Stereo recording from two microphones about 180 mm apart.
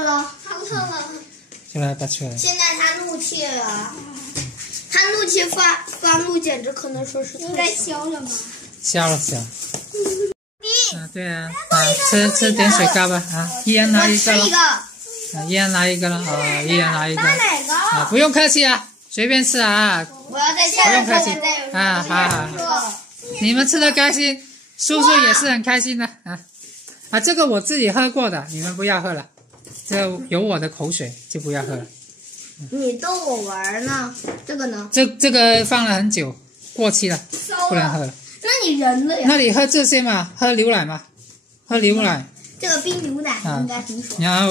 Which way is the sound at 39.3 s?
15° left (ahead or behind).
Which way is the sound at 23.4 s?
5° right (ahead or behind).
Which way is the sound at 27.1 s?
15° right (ahead or behind).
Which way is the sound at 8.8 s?
Centre (ahead or behind).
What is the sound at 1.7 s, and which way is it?
Speech, 5° left (ahead or behind).